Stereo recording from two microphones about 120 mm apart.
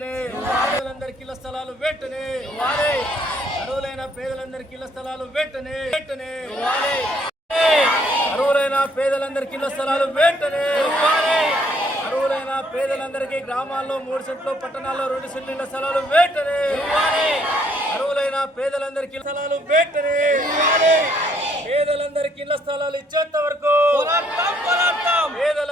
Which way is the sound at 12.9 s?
10° left (ahead or behind).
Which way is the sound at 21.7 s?
60° right (ahead or behind).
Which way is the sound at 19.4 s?
90° right.